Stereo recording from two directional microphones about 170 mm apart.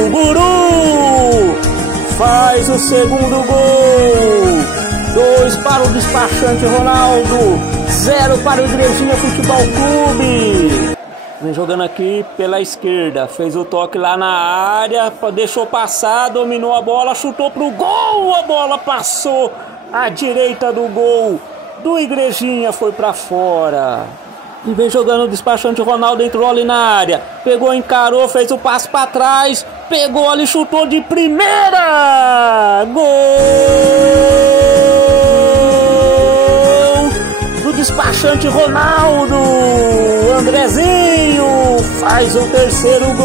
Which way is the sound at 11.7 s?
30° right (ahead or behind).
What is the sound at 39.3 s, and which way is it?
Speech, 15° right (ahead or behind).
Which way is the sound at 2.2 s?
15° right (ahead or behind).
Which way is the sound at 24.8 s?
20° right (ahead or behind).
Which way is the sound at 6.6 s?
15° right (ahead or behind).